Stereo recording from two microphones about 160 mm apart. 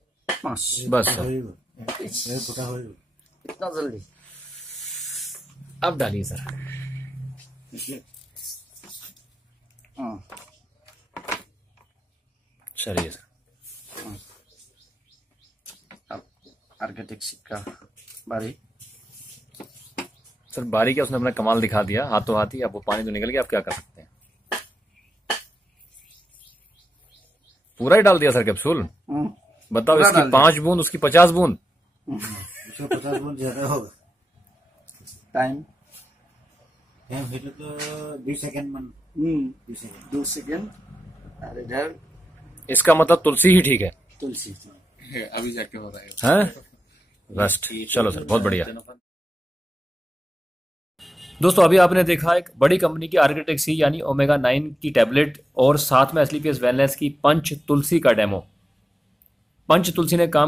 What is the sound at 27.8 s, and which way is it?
Speech, 15° left (ahead or behind).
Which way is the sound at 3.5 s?
Centre (ahead or behind).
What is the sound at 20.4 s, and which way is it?
Speech, 15° left (ahead or behind).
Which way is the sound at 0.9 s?
10° left (ahead or behind).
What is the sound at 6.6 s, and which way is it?
Music, 15° left (ahead or behind).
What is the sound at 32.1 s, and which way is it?
Cat, 10° right (ahead or behind).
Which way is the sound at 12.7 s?
10° left (ahead or behind).